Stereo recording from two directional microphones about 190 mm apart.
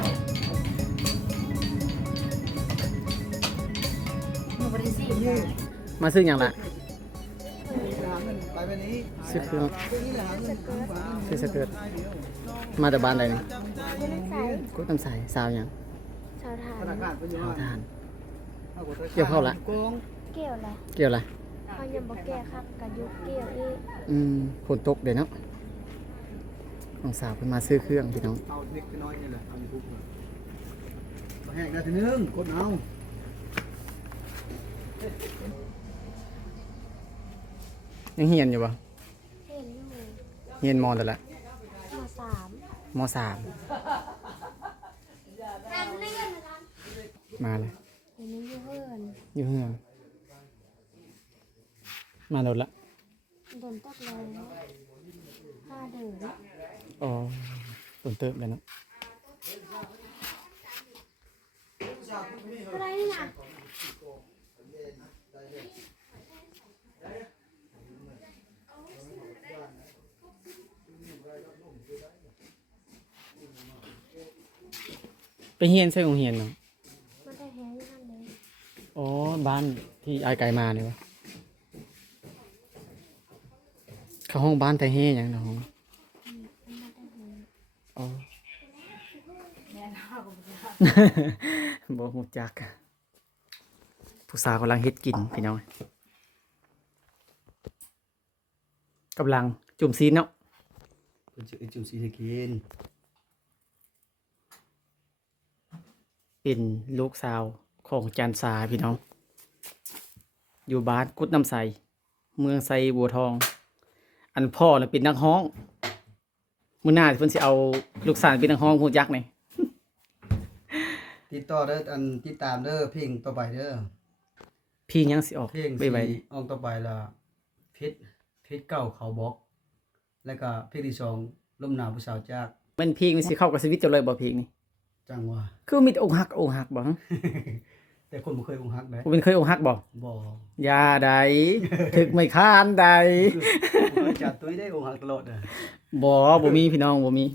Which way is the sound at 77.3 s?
5° right (ahead or behind).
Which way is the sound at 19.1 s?
20° right (ahead or behind).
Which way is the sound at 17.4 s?
15° right (ahead or behind).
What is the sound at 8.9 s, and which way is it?
Speech, centre (ahead or behind).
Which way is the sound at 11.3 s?
15° right (ahead or behind).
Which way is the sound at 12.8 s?
15° right (ahead or behind).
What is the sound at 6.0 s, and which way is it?
A woman's voice, 10° right (ahead or behind).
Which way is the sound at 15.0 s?
15° right (ahead or behind).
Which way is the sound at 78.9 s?
30° right (ahead or behind).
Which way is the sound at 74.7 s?
Centre (ahead or behind).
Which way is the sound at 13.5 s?
Centre (ahead or behind).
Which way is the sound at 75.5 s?
30° right (ahead or behind).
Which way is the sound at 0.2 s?
Centre (ahead or behind).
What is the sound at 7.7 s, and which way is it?
Music, centre (ahead or behind).